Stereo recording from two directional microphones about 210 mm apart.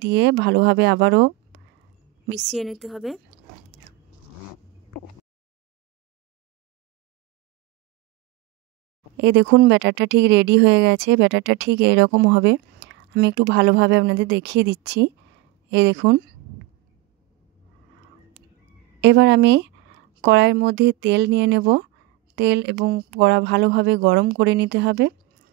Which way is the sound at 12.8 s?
55° right (ahead or behind).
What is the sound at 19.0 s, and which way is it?
Speech, 55° right (ahead or behind).